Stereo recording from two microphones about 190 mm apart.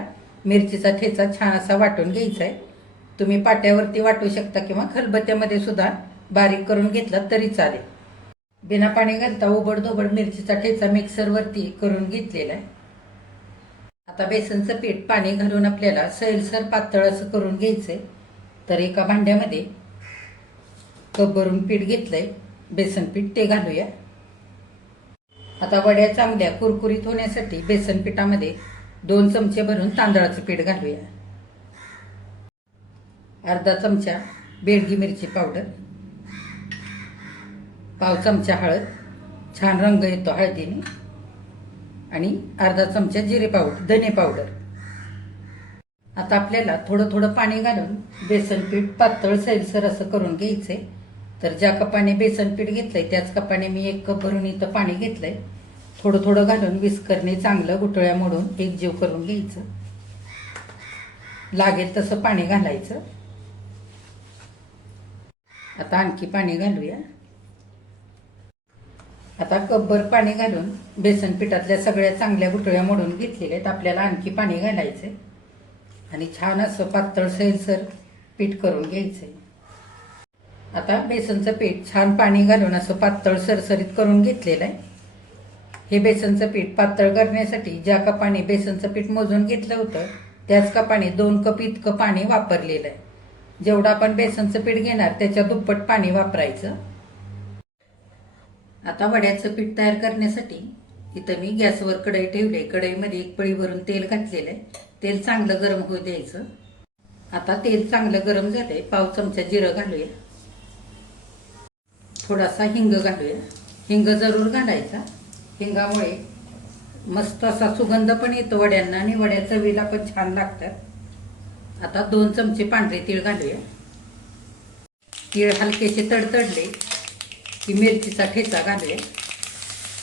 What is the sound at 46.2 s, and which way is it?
A woman's voice, 55° left (ahead or behind).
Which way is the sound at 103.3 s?
60° left (ahead or behind).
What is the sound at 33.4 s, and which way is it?
Speech, 50° left (ahead or behind).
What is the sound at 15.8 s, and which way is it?
Speech, 60° left (ahead or behind).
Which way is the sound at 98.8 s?
60° left (ahead or behind).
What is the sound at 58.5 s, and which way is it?
A woman's voice, 45° left (ahead or behind).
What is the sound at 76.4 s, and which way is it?
A woman's voice, 50° left (ahead or behind).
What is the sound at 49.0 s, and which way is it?
A woman's voice, 45° left (ahead or behind).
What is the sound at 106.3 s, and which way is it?
Speech, 60° left (ahead or behind).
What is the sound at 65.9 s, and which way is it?
A woman's voice, 50° left (ahead or behind).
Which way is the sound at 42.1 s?
50° left (ahead or behind).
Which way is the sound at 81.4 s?
55° left (ahead or behind).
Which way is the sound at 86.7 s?
50° left (ahead or behind).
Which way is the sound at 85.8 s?
50° left (ahead or behind).